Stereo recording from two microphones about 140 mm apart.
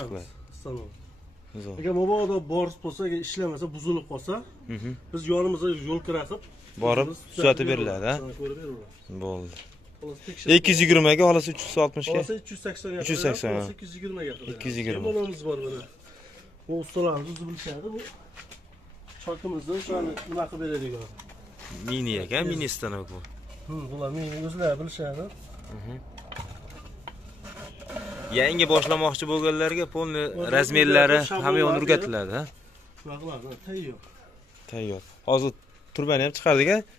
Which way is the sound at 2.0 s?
35° left (ahead or behind).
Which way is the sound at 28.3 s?
5° right (ahead or behind).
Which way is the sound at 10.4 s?
Centre (ahead or behind).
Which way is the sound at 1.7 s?
20° left (ahead or behind).